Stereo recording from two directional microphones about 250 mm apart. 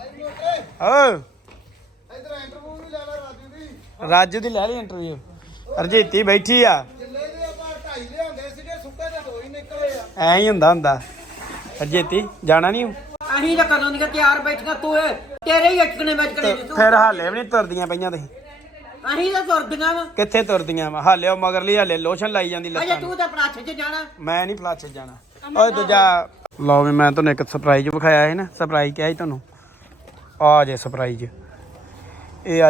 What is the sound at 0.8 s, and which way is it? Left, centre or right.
A man's voice, centre.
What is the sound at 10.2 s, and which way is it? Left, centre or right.
A man's voice, centre.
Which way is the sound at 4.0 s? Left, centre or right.
Centre.